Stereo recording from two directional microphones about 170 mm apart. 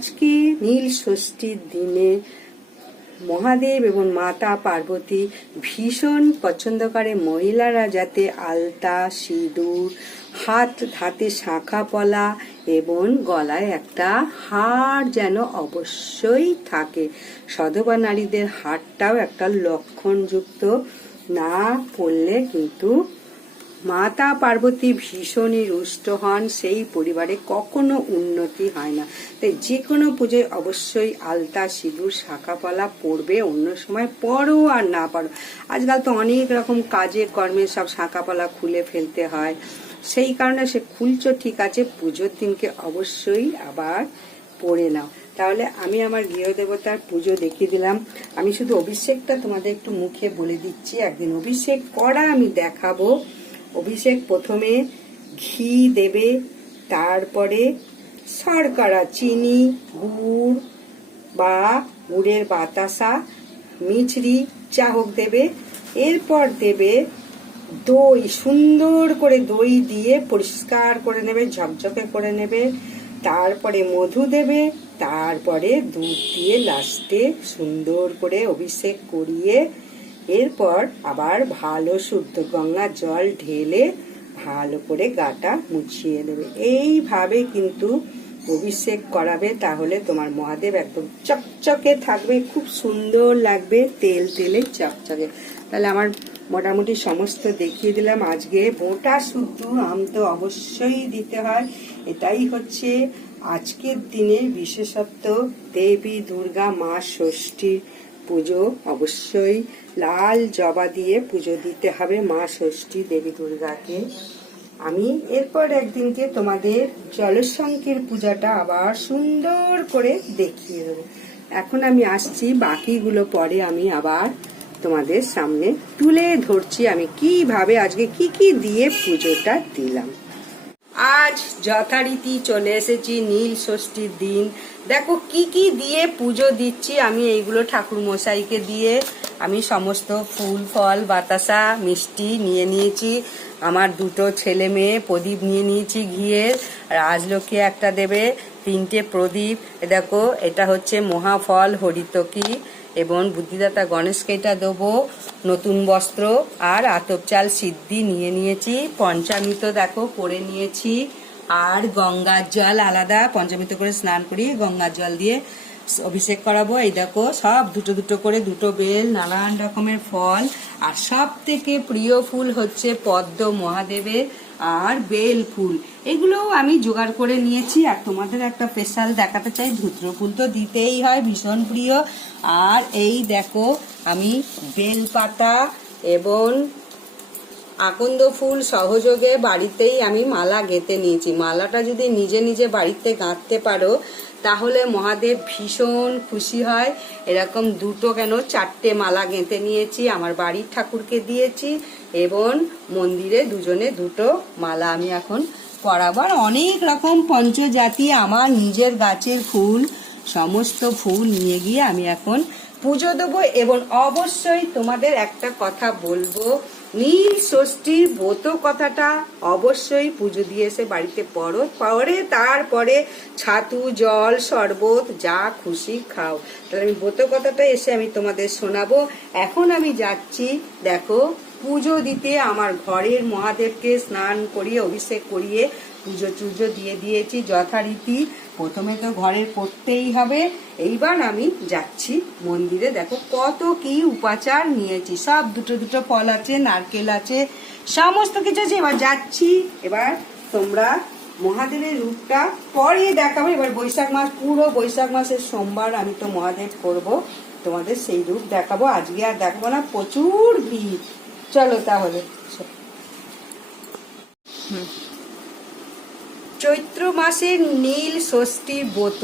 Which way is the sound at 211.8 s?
40° left (ahead or behind).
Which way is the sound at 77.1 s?
35° right (ahead or behind).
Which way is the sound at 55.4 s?
45° right (ahead or behind).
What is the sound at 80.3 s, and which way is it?
Speech, 35° right (ahead or behind).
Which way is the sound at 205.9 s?
25° left (ahead or behind).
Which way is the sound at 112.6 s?
45° right (ahead or behind).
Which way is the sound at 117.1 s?
60° right (ahead or behind).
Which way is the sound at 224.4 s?
Centre (ahead or behind).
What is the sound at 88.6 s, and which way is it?
Speech, 35° right (ahead or behind).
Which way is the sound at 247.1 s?
25° left (ahead or behind).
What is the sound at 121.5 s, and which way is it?
A woman's voice, 70° right (ahead or behind).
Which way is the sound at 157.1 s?
10° left (ahead or behind).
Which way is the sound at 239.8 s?
35° left (ahead or behind).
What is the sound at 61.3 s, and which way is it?
Speech, 40° right (ahead or behind).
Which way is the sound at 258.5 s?
5° left (ahead or behind).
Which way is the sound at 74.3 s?
40° right (ahead or behind).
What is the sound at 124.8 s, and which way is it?
A woman's voice, 15° right (ahead or behind).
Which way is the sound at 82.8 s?
35° right (ahead or behind).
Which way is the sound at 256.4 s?
5° left (ahead or behind).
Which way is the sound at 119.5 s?
70° right (ahead or behind).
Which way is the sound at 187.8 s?
30° left (ahead or behind).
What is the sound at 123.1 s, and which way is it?
Speech, 40° right (ahead or behind).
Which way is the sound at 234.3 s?
5° left (ahead or behind).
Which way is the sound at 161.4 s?
20° left (ahead or behind).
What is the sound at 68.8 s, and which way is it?
Speech, 40° right (ahead or behind).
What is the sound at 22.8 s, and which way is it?
Speech, 10° right (ahead or behind).